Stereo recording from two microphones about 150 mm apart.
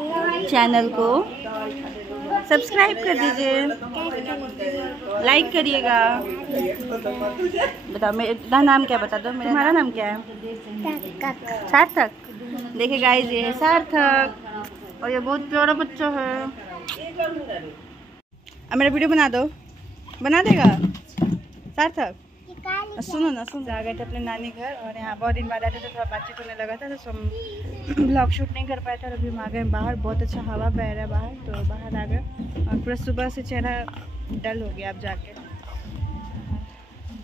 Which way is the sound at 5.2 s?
5° right (ahead or behind).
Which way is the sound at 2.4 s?
Centre (ahead or behind).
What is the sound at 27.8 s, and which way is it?
Speech, 5° right (ahead or behind).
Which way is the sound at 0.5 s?
5° right (ahead or behind).